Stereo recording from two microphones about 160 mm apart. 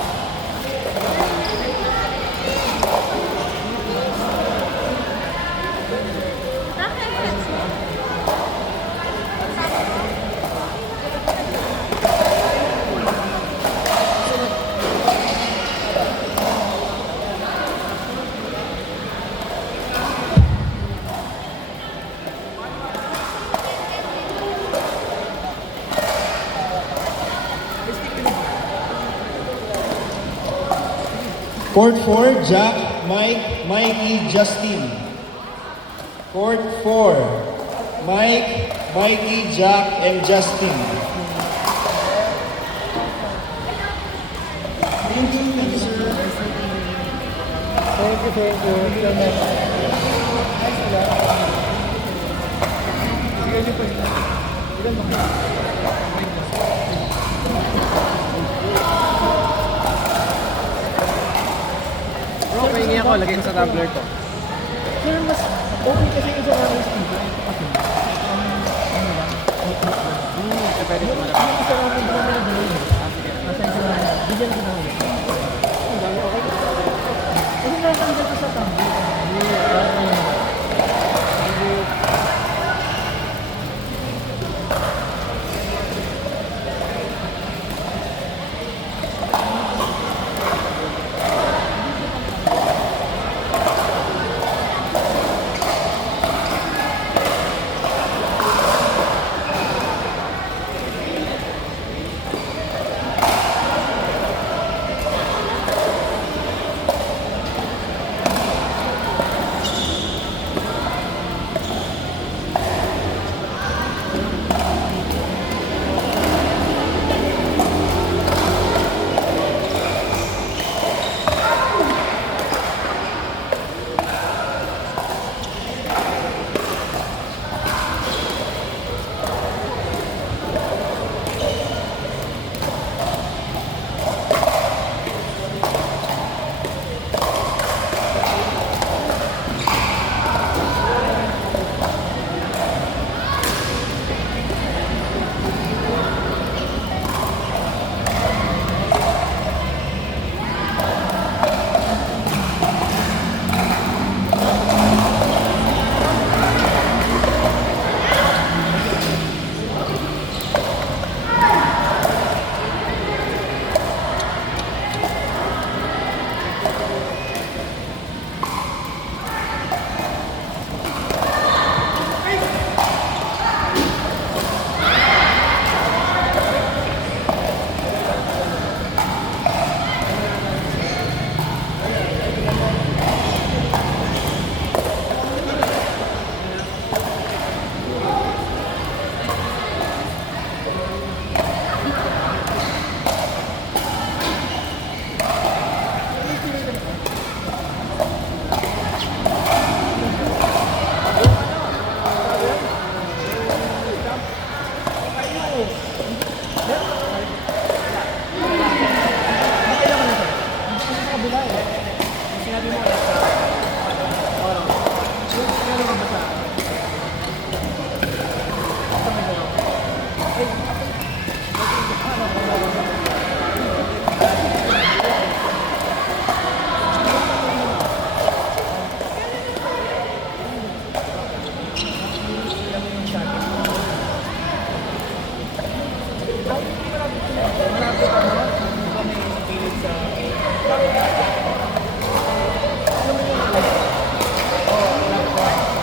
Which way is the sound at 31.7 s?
30° left (ahead or behind).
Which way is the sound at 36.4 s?
30° left (ahead or behind).